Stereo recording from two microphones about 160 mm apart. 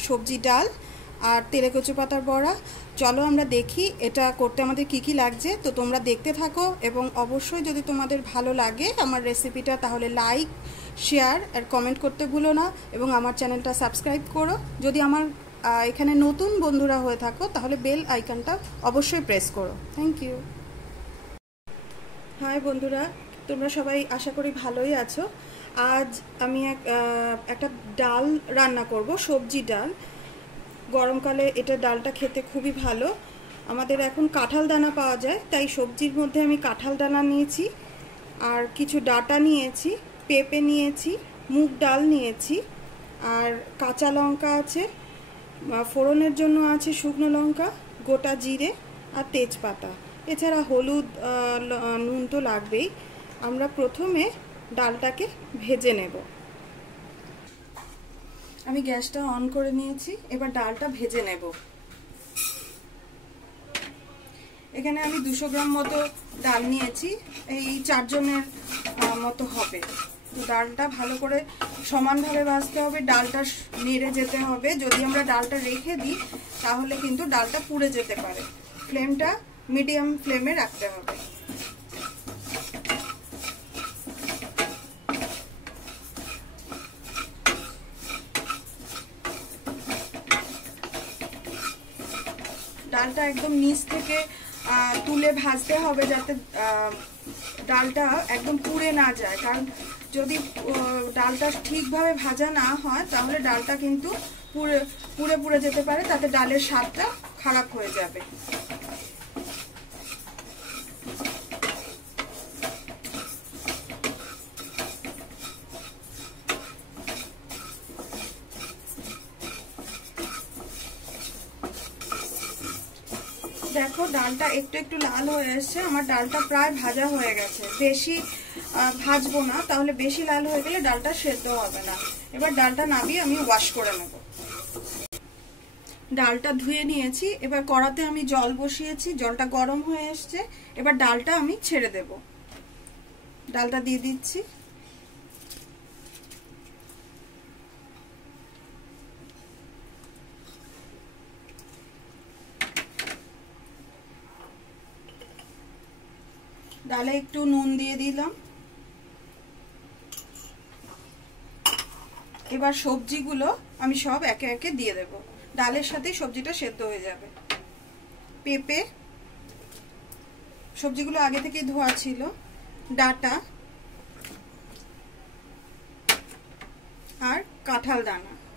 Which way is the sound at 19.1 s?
50° left (ahead or behind).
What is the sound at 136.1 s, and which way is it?
A woman's voice, 55° left (ahead or behind).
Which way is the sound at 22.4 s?
45° left (ahead or behind).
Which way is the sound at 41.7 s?
50° left (ahead or behind).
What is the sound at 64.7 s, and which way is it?
A woman's voice, 90° left.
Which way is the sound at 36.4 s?
45° left (ahead or behind).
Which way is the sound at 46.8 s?
60° left (ahead or behind).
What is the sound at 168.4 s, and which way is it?
A woman's voice, 80° left.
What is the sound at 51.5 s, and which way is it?
Speech, 45° left (ahead or behind).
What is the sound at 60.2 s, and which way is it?
A woman's voice, 55° left (ahead or behind).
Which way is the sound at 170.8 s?
90° left.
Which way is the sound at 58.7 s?
60° left (ahead or behind).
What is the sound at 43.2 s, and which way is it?
A woman's voice, 55° left (ahead or behind).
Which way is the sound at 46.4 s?
40° left (ahead or behind).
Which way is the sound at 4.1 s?
35° left (ahead or behind).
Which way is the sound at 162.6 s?
90° left.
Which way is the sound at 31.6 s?
45° left (ahead or behind).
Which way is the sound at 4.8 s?
75° left (ahead or behind).